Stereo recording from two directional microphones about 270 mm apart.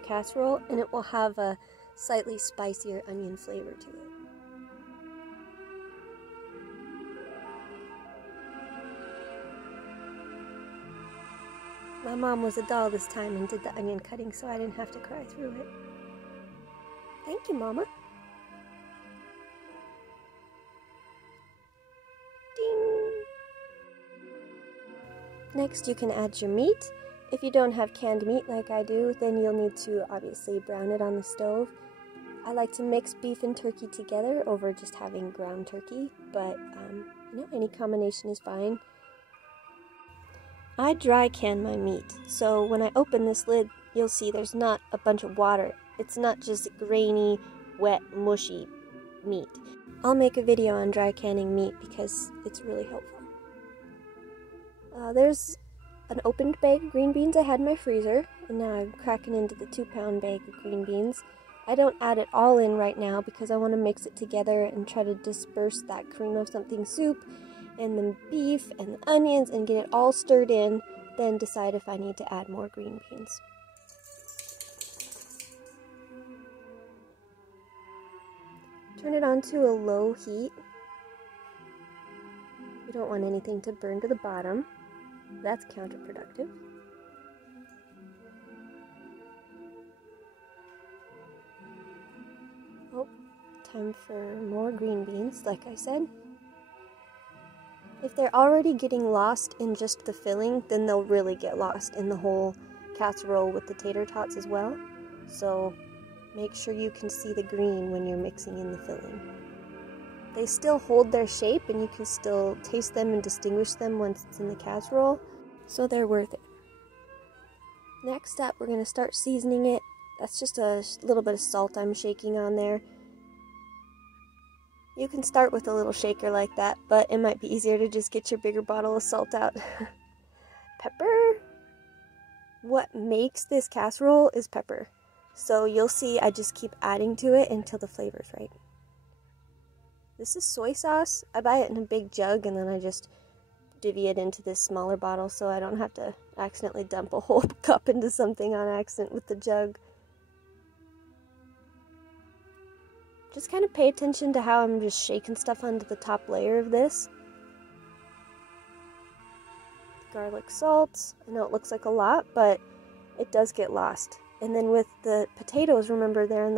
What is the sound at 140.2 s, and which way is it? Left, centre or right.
Speech, centre.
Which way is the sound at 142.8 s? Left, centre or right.
Centre.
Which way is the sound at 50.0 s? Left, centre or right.
Centre.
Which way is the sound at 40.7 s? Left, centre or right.
Centre.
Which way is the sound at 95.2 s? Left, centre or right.
Centre.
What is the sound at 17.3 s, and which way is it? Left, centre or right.
Speech, centre.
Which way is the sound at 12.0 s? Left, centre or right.
Centre.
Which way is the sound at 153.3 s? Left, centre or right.
Centre.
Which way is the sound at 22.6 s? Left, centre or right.
Centre.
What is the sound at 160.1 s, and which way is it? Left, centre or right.
A woman's voice, centre.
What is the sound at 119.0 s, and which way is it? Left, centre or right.
Speech, centre.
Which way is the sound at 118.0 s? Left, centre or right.
Centre.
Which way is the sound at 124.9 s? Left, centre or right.
Centre.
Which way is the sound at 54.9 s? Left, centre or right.
Centre.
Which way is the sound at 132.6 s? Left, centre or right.
Centre.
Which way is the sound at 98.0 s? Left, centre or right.
Centre.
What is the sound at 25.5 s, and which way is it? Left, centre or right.
A woman's voice, centre.